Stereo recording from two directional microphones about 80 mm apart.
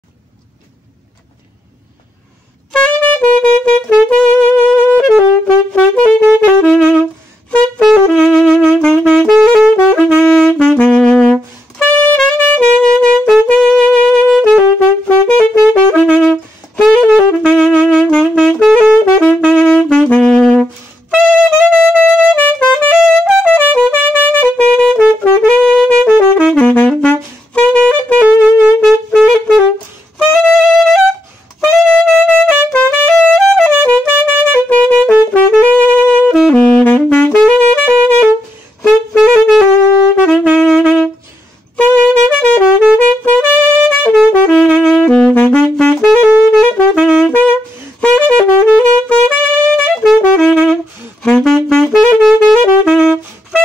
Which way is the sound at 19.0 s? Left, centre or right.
Left.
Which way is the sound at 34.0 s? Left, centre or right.
Right.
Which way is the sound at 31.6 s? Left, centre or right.
Centre.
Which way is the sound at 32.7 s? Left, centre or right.
Centre.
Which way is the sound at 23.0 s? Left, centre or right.
Centre.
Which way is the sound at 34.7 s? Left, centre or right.
Centre.